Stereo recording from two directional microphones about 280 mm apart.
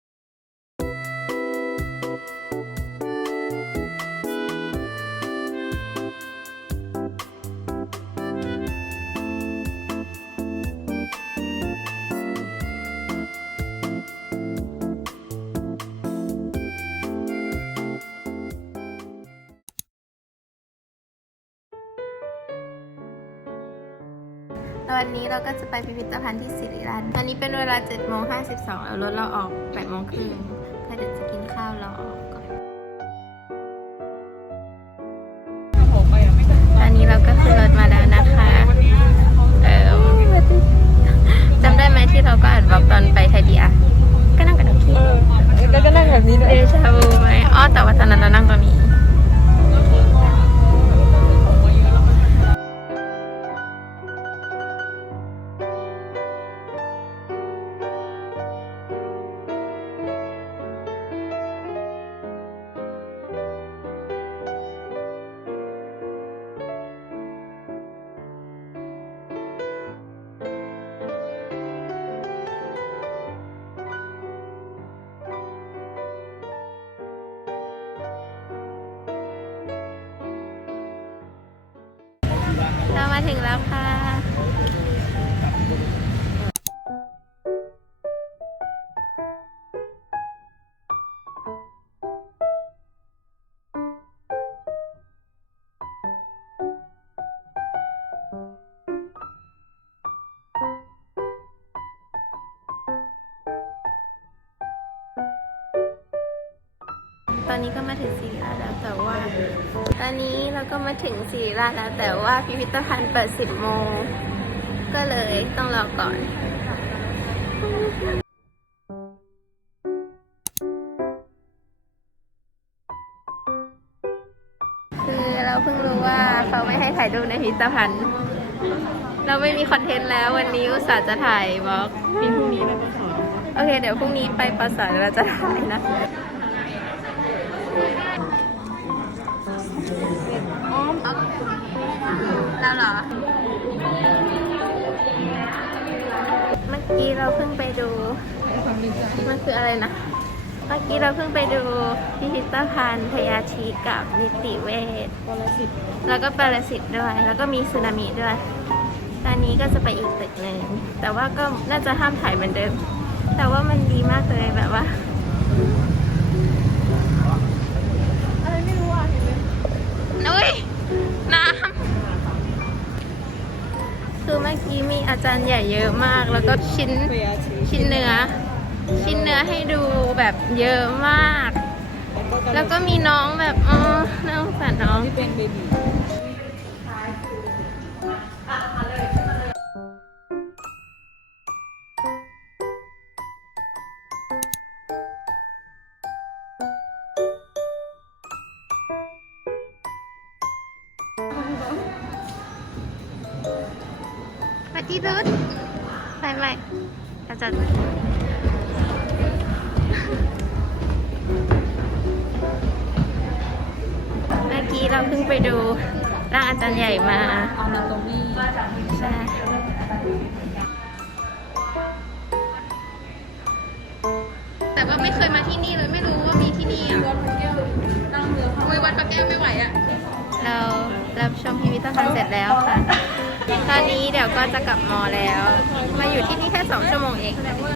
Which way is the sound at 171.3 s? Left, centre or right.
Centre.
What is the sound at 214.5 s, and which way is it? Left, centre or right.
Music, centre.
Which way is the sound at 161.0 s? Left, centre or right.
Centre.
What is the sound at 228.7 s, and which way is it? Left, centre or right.
Speech, centre.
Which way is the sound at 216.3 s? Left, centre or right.
Centre.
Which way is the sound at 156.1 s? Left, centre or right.
Centre.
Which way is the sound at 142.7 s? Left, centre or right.
Centre.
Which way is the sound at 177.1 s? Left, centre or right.
Left.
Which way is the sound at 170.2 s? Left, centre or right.
Centre.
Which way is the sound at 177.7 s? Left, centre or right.
Centre.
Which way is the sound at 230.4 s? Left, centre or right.
Centre.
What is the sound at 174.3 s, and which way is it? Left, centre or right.
Music, centre.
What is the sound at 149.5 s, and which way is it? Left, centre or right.
Speech, centre.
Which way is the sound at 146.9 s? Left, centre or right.
Centre.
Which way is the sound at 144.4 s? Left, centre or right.
Centre.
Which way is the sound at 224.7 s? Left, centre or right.
Centre.